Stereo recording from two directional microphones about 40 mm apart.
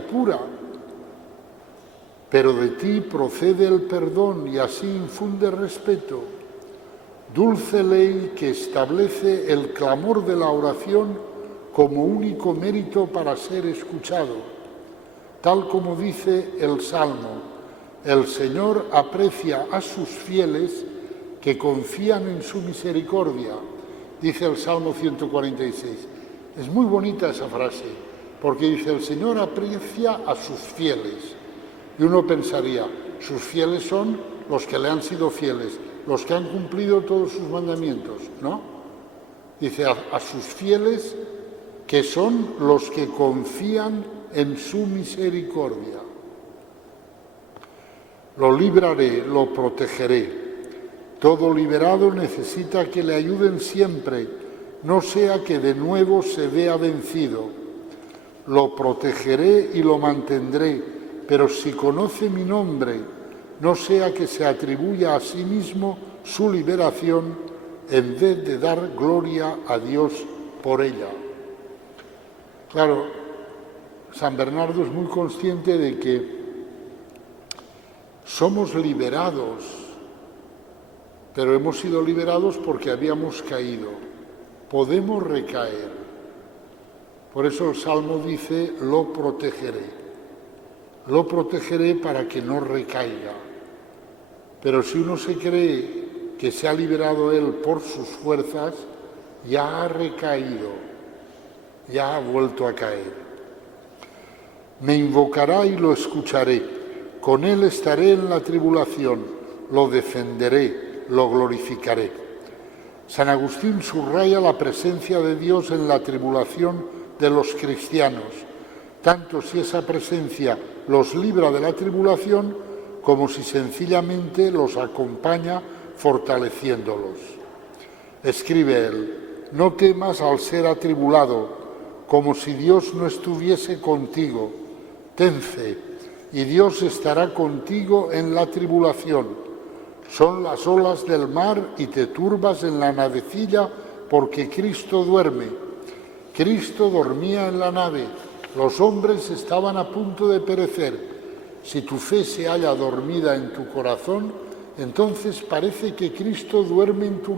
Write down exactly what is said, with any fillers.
pura, pero de ti procede el perdón y así infunde respeto. Dulce ley que establece el clamor de la oración como único mérito para ser escuchado. Tal como dice el Salmo, el Señor aprecia a sus fieles que confían en su misericordia, dice el Salmo ciento cuarenta y seis. Es muy bonita esa frase, porque dice, el Señor aprecia a sus fieles. Y uno pensaría, sus fieles son los que le han sido fieles, los que han cumplido todos sus mandamientos, ¿no? Dice, a, a sus fieles que son los que confían en su misericordia. Lo libraré, lo protegeré. Todo liberado necesita que le ayuden siempre, no sea que de nuevo se vea vencido. Lo protegeré y lo mantendré, pero si conoce mi nombre, no sea que se atribuya a sí mismo su liberación en vez de dar gloria a Dios por ella. Claro, San Bernardo es muy consciente de que somos liberados, pero hemos sido liberados porque habíamos caído. Podemos recaer. Por eso el Salmo dice, lo protegeré. Lo protegeré para que no recaiga. Pero si uno se cree que se ha liberado él por sus fuerzas, ya ha recaído, ya ha vuelto a caer. Me invocará y lo escucharé. Con él estaré en la tribulación, lo defenderé, lo glorificaré. San Agustín subraya la presencia de Dios en la tribulación de los cristianos, tanto si esa presencia los libra de la tribulación como si sencillamente los acompaña fortaleciéndolos. Escribe él, no temas al ser atribulado, como si Dios no estuviese contigo. Ten fe, y Dios estará contigo en la tribulación. Son las olas del mar y te turbas en la navecilla porque Cristo duerme. Cristo dormía en la nave, los hombres estaban a punto de perecer. Si tu fe se halla dormida en tu corazón, entonces parece que Cristo duerme en tu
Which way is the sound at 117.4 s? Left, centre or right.
Right.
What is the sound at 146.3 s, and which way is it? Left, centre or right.
A man's voice, right.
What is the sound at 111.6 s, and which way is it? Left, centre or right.
A man's voice, right.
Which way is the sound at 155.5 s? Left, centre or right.
Right.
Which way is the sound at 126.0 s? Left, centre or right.
Right.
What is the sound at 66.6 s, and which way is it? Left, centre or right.
A man's voice, right.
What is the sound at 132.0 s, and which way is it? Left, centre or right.
A man's voice, right.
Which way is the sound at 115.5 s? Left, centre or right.
Right.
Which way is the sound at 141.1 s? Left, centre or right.
Right.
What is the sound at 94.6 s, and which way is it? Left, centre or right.
A man's voice, right.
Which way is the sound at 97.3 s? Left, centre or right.
Right.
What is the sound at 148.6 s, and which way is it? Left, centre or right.
Speech, right.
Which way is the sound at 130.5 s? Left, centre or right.
Right.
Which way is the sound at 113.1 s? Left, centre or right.
Right.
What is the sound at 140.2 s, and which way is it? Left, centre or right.
Speech, right.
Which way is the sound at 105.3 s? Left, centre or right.
Right.